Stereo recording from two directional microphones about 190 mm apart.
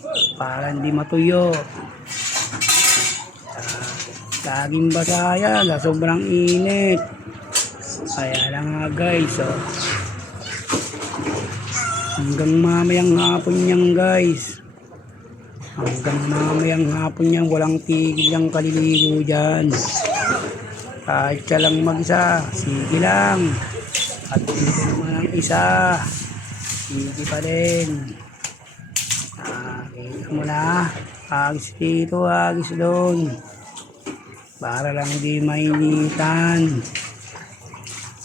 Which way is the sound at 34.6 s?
15° left (ahead or behind).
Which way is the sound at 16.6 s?
15° left (ahead or behind).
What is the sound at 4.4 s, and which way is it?
Speech, 20° left (ahead or behind).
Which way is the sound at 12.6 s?
10° left (ahead or behind).